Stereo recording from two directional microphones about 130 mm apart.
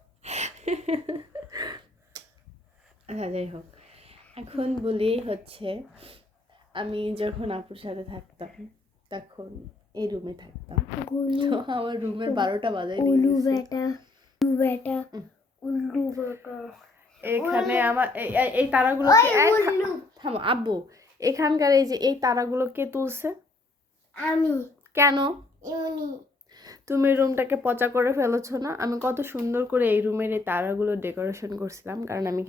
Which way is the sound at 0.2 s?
60° right (ahead or behind).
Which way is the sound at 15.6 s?
Centre (ahead or behind).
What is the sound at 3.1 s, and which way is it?
A woman's voice, 55° right (ahead or behind).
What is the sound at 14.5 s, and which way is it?
Speech, 15° left (ahead or behind).